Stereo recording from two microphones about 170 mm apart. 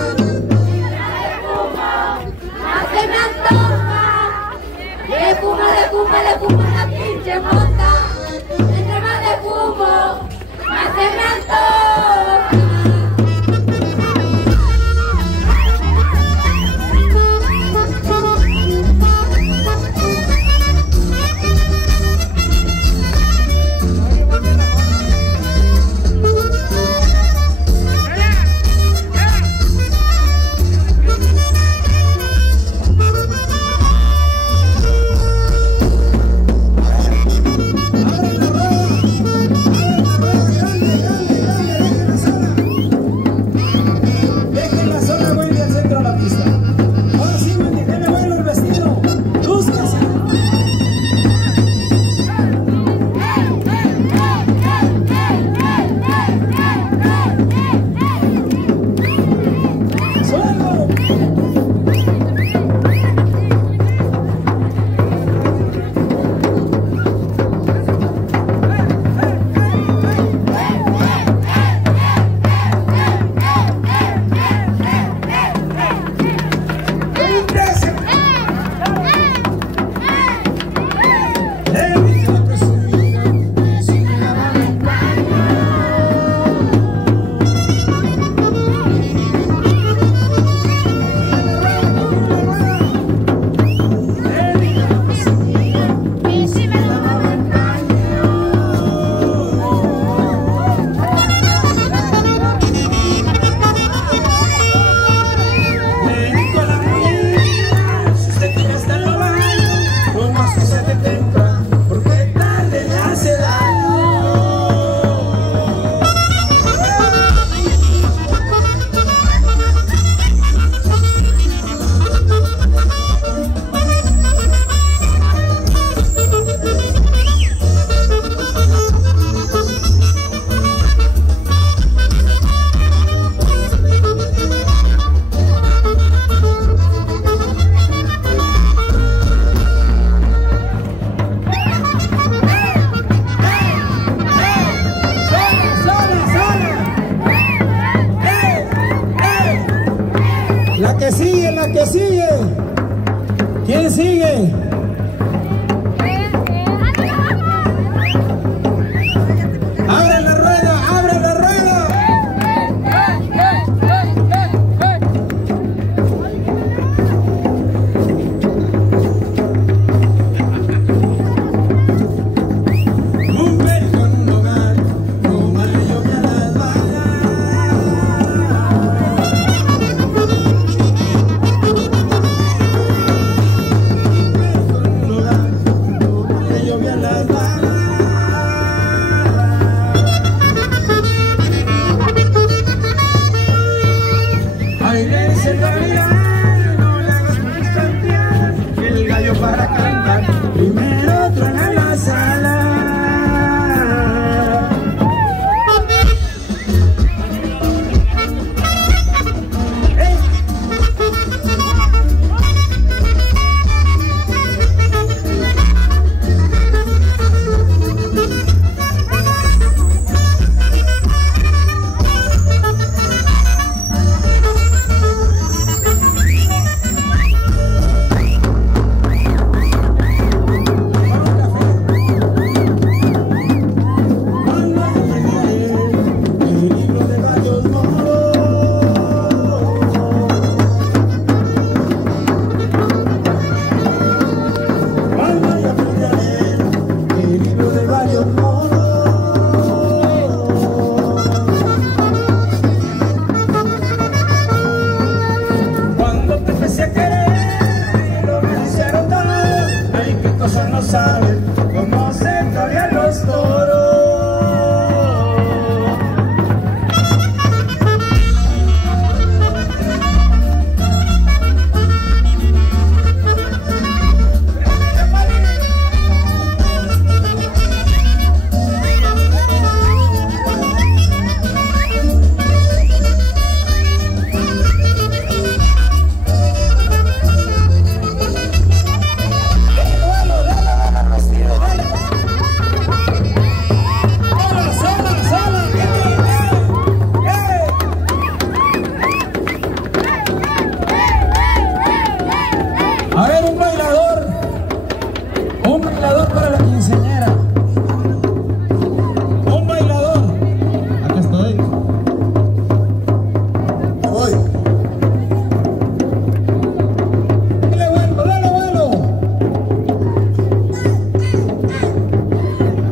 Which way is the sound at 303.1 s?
35° right (ahead or behind).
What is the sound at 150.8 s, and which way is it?
Music, 45° right (ahead or behind).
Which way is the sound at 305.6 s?
30° right (ahead or behind).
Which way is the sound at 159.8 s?
40° right (ahead or behind).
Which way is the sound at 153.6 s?
45° right (ahead or behind).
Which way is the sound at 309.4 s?
40° right (ahead or behind).